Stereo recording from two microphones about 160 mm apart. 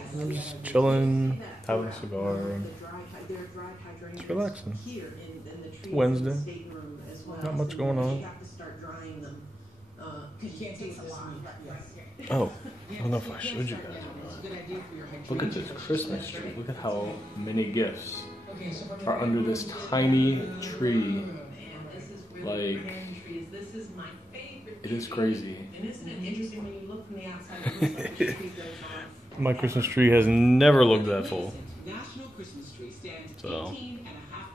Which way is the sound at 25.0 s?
20° left (ahead or behind).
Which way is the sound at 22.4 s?
20° left (ahead or behind).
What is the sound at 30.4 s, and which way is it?
Speech, centre (ahead or behind).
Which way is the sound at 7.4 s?
Centre (ahead or behind).